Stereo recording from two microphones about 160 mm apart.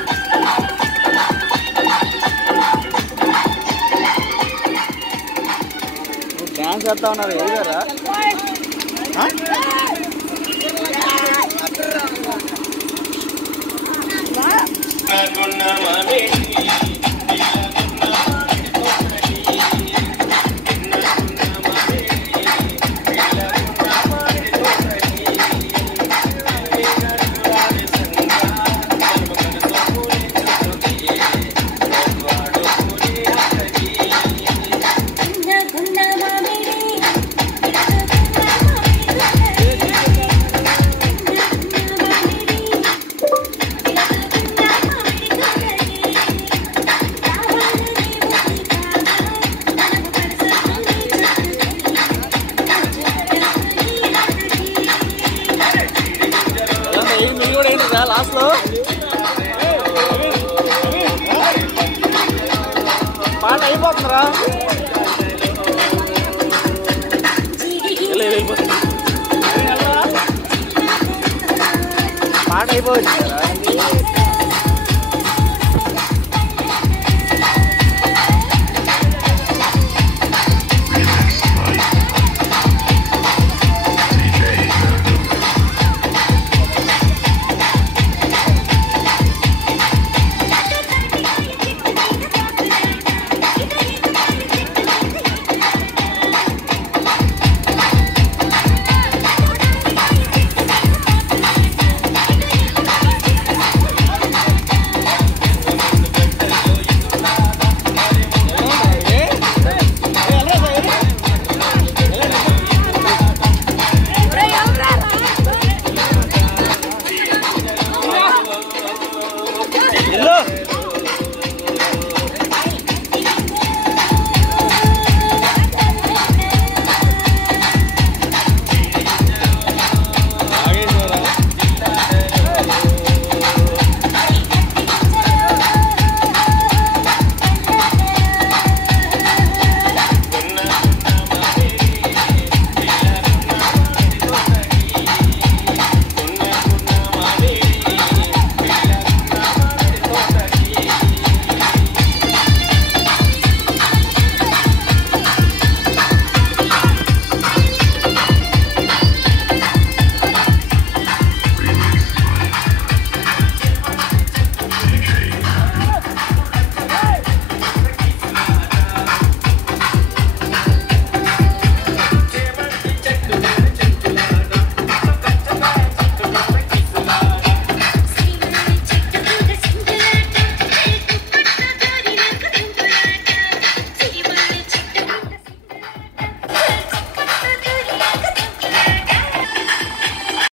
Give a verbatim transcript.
dance చేస్తా ఉన్నారు ఏదారా last లో పాట అయిపోతుందిరా పాట అయిపోవచ్చు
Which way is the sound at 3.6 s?
55° left (ahead or behind).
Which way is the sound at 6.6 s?
15° right (ahead or behind).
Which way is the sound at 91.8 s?
45° left (ahead or behind).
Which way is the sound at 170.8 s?
50° right (ahead or behind).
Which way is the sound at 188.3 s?
60° left (ahead or behind).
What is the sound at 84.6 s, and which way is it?
Music, 35° left (ahead or behind).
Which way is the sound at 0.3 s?
35° left (ahead or behind).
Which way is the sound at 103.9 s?
35° left (ahead or behind).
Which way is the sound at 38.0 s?
50° left (ahead or behind).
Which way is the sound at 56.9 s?
25° left (ahead or behind).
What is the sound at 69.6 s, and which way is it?
Music, 40° left (ahead or behind).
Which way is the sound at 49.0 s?
50° left (ahead or behind).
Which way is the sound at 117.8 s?
35° left (ahead or behind).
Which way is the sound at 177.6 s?
80° left.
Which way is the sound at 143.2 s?
40° left (ahead or behind).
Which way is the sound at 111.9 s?
35° left (ahead or behind).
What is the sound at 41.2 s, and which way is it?
Music, 55° left (ahead or behind).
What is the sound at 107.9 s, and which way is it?
Music, 35° left (ahead or behind).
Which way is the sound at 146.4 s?
35° left (ahead or behind).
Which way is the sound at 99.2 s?
40° left (ahead or behind).